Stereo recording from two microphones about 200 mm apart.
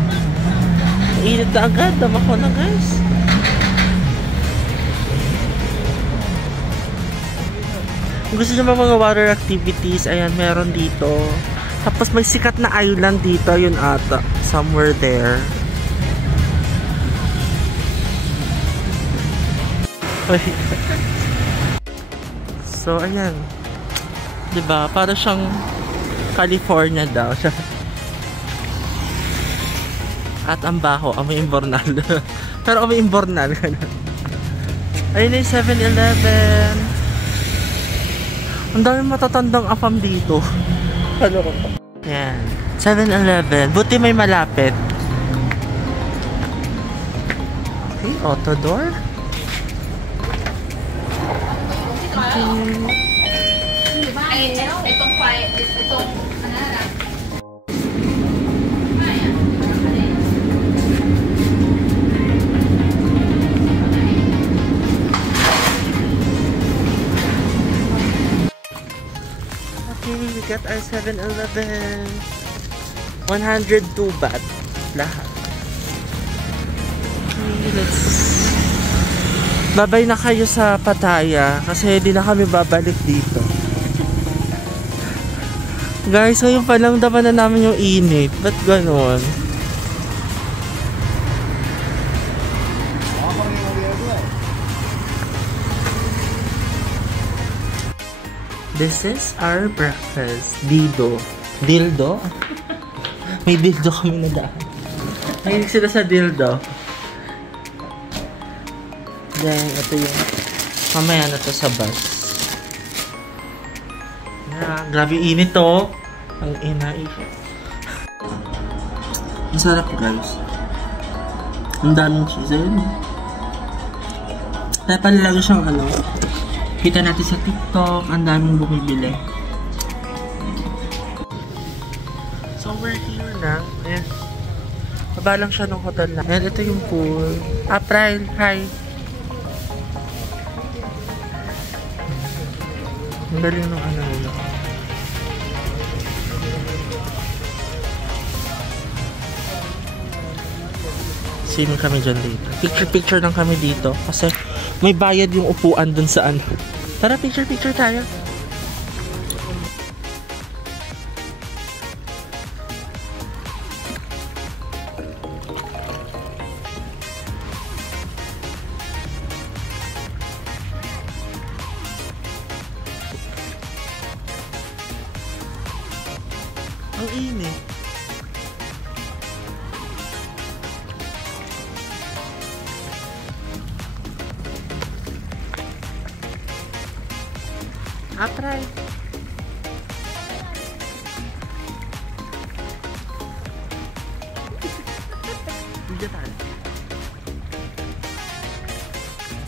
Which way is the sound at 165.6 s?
30° left (ahead or behind).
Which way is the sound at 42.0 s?
5° right (ahead or behind).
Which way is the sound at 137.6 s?
5° right (ahead or behind).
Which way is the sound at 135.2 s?
10° right (ahead or behind).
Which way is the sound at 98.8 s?
10° right (ahead or behind).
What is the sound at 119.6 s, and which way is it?
Speech, 10° right (ahead or behind).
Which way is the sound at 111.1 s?
Centre (ahead or behind).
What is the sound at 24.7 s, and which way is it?
Speech, 30° right (ahead or behind).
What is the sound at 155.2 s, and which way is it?
Speech, 40° right (ahead or behind).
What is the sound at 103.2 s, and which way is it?
Music, 40° right (ahead or behind).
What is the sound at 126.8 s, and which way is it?
Speech, 5° right (ahead or behind).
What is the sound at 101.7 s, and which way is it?
Speech, 25° right (ahead or behind).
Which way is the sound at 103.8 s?
30° right (ahead or behind).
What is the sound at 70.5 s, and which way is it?
Speech, centre (ahead or behind).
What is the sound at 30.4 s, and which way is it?
Speech, 25° right (ahead or behind).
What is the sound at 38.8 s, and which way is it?
Speech, 15° right (ahead or behind).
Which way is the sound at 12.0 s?
10° right (ahead or behind).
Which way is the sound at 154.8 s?
35° right (ahead or behind).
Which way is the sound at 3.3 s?
55° left (ahead or behind).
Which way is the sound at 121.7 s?
5° right (ahead or behind).